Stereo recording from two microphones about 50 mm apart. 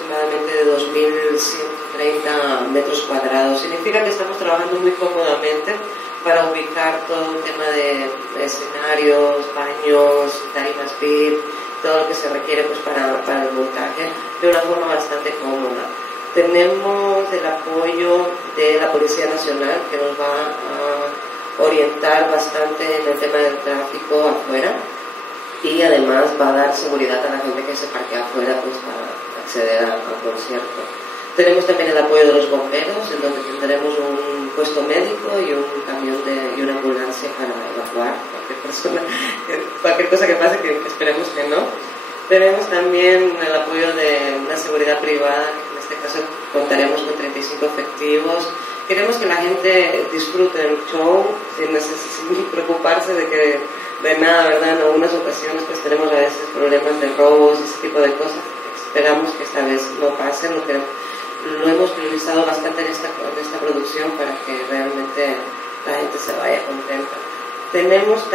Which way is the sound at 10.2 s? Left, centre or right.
Left.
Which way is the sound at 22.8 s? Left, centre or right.
Left.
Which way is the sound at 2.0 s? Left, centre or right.
Left.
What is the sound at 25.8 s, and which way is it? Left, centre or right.
A man's voice, left.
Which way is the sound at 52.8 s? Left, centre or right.
Left.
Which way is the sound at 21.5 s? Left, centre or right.
Left.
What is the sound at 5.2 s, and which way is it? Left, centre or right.
Speech, left.